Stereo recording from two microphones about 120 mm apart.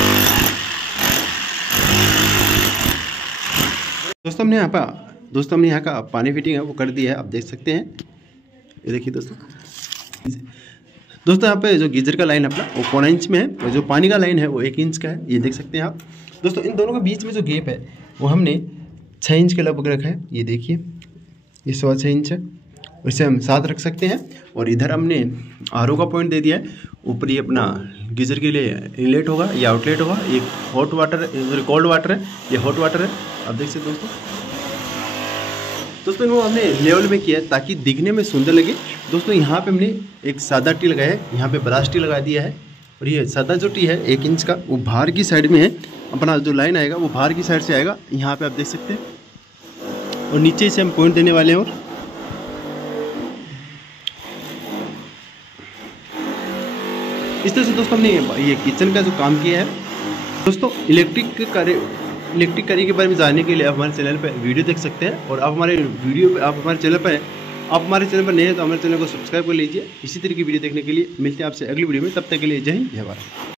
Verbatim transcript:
दोस्तों हमने यहाँ पर दोस्तों हमने यहाँ का पानी फिटिंग है वो कर दिया है, आप देख सकते हैं। ये देखिए दोस्तों दोस्तों यहाँ पे जो गीजर का लाइन अपना वो पौना इंच में है और जो पानी का लाइन है वो एक इंच का है, ये देख सकते हैं आप। दोस्तों इन दोनों के बीच में जो गैप है वो हमने छः इंच के लगभग रखा है, ये देखिए ये सवा छः इंच है, इसे हम साथ रख सकते हैं। और इधर हमने आर ओ का पॉइंट दे दिया है, ऊपर ही अपना गीजर के लिए इनलेट होगा या आउटलेट होगा। ये हॉट वाटर है, कोल्ड वाटर है, ये हॉट वाटर है, आप देख सकते दोस्तों। दोस्तों इनको हमने लेवल में किया है ताकि दिखने में सुंदर लगे। दोस्तों यहाँ पे हमने एक सादा टी लगाया है, यहाँ पे ब्रास टी लगा दिया है। और ये सादा जो टी है एक इंच का वो बाहर की साइड में है, अपना जो लाइन आएगा वो बाहर की साइड से आएगा, यहाँ पे आप देख सकते हैं। और नीचे से हम पॉइंट देने वाले हैं। और इस तरह से दोस्तों हमने ये किचन का जो काम किया है। दोस्तों इलेक्ट्रिक कार्य इलेक्ट्रिक कार्य के बारे में जानने के लिए आप हमारे चैनल पर वीडियो देख सकते हैं। और आप हमारे वीडियो आप हमारे चैनल पर आप हमारे चैनल पर नए हैं तो हमारे चैनल को सब्सक्राइब कर लीजिए। इसी तरह की वीडियो देखने के लिए मिलते हैं आपसे अगली वीडियो में, तब तक के लिए जय हिंद जय भारत।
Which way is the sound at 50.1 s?
90° left.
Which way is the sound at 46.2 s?
30° left (ahead or behind).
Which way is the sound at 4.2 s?
5° left (ahead or behind).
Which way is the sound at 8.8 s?
5° left (ahead or behind).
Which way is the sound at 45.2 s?
35° left (ahead or behind).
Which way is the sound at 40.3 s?
20° left (ahead or behind).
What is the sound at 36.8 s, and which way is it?
Speech, 5° left (ahead or behind).